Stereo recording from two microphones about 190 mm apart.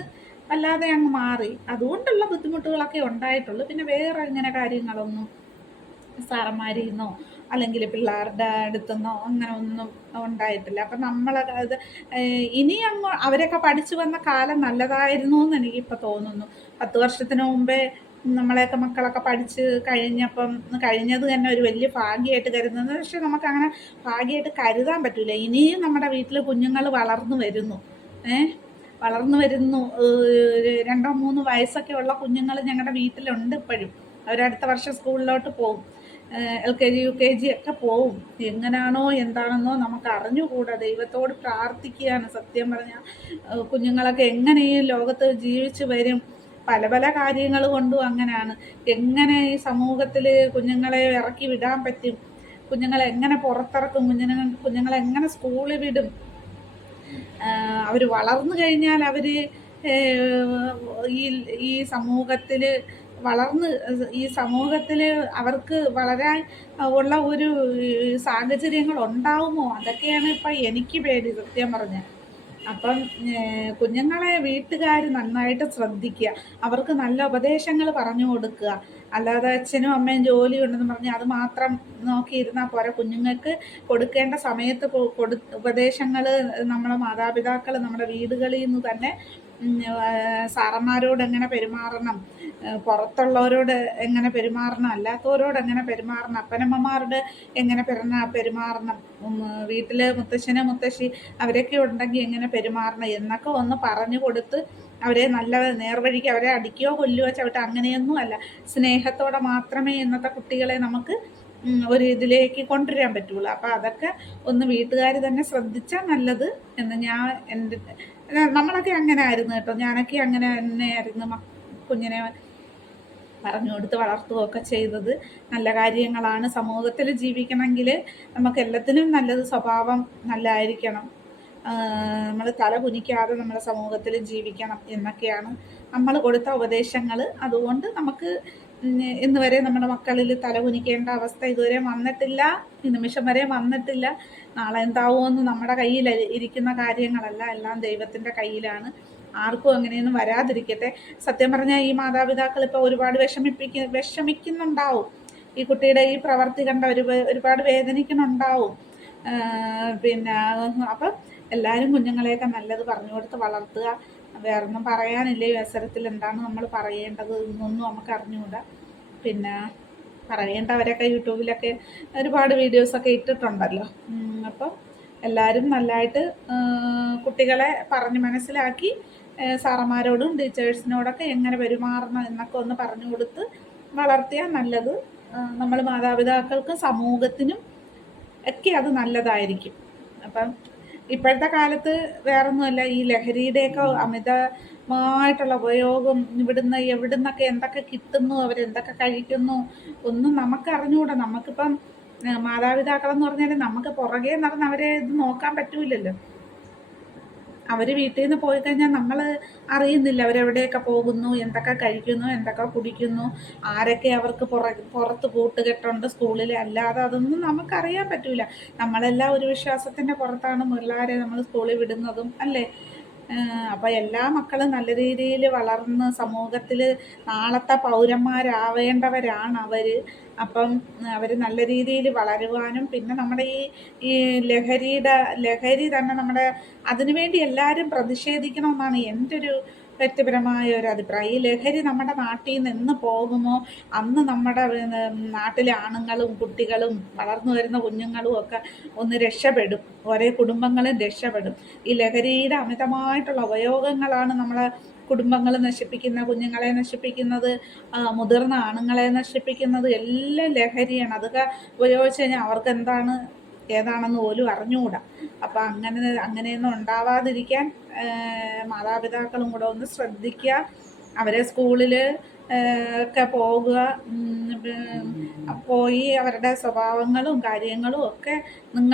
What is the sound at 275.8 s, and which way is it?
A woman's voice, 5° right (ahead or behind).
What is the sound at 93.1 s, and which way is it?
Speech, centre (ahead or behind).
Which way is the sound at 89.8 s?
5° right (ahead or behind).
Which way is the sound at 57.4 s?
5° right (ahead or behind).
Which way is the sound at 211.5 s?
10° right (ahead or behind).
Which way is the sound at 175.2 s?
Centre (ahead or behind).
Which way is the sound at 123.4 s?
Centre (ahead or behind).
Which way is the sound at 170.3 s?
Centre (ahead or behind).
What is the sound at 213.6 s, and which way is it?
Speech, centre (ahead or behind).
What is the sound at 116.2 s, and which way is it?
A woman's voice, 5° right (ahead or behind).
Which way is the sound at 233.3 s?
Centre (ahead or behind).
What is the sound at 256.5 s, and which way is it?
Speech, centre (ahead or behind).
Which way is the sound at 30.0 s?
15° left (ahead or behind).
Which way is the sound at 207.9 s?
15° right (ahead or behind).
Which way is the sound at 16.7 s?
Centre (ahead or behind).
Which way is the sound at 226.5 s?
Centre (ahead or behind).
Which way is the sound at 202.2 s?
5° right (ahead or behind).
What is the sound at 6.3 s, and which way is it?
A woman's voice, centre (ahead or behind).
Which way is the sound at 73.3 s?
10° right (ahead or behind).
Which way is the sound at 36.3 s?
5° right (ahead or behind).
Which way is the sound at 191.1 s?
Centre (ahead or behind).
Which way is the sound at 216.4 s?
5° right (ahead or behind).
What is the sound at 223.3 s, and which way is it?
Speech, 5° right (ahead or behind).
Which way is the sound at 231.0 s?
Centre (ahead or behind).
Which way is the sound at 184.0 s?
5° right (ahead or behind).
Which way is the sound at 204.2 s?
15° right (ahead or behind).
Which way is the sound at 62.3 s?
5° right (ahead or behind).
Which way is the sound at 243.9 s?
Centre (ahead or behind).